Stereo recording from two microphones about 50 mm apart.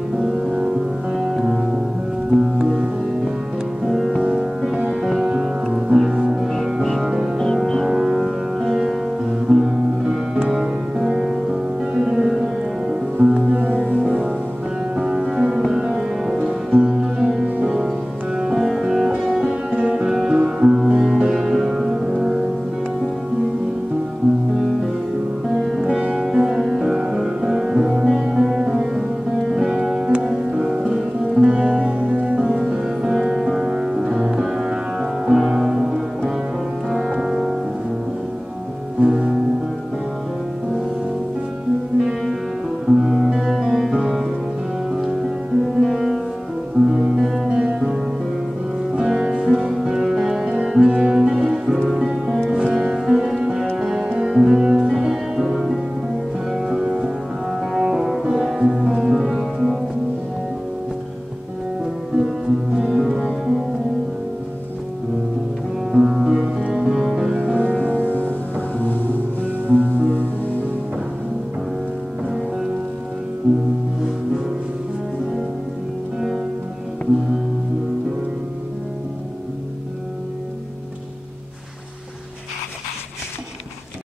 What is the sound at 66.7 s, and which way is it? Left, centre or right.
Music, centre.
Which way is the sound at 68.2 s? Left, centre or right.
Left.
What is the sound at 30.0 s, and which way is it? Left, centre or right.
Music, centre.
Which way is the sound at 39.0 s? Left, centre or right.
Centre.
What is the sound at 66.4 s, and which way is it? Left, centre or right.
Music, centre.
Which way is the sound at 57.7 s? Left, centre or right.
Centre.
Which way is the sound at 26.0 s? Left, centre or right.
Centre.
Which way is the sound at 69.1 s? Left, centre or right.
Right.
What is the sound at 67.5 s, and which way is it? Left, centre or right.
Music, right.